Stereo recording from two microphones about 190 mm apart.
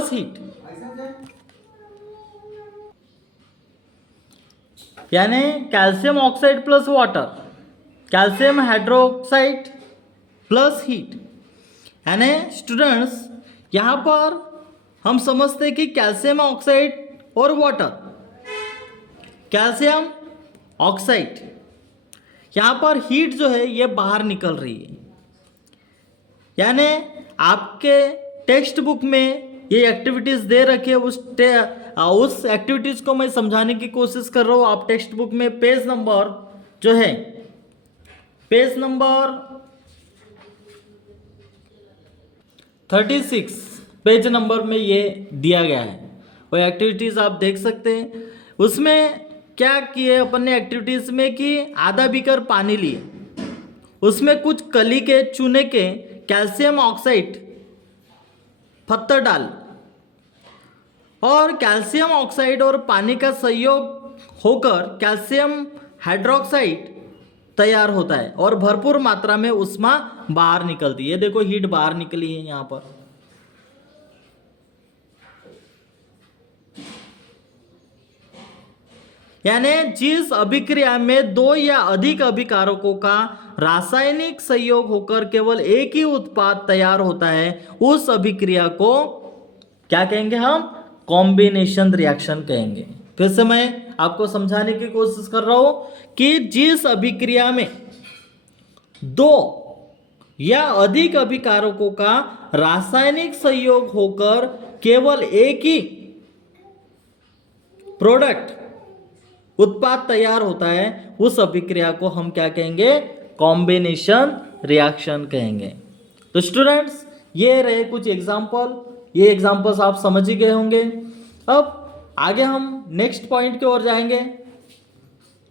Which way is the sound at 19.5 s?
40° left (ahead or behind).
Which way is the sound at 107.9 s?
40° left (ahead or behind).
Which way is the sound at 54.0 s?
55° left (ahead or behind).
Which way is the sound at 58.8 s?
50° left (ahead or behind).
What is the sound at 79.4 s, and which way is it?
Speech, 45° left (ahead or behind).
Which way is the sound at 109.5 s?
40° left (ahead or behind).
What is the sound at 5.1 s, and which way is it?
Speech, 15° left (ahead or behind).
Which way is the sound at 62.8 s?
50° left (ahead or behind).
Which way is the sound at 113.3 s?
5° left (ahead or behind).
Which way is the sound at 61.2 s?
50° left (ahead or behind).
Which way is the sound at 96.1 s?
45° left (ahead or behind).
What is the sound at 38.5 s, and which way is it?
Speech, 55° left (ahead or behind).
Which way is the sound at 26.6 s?
40° left (ahead or behind).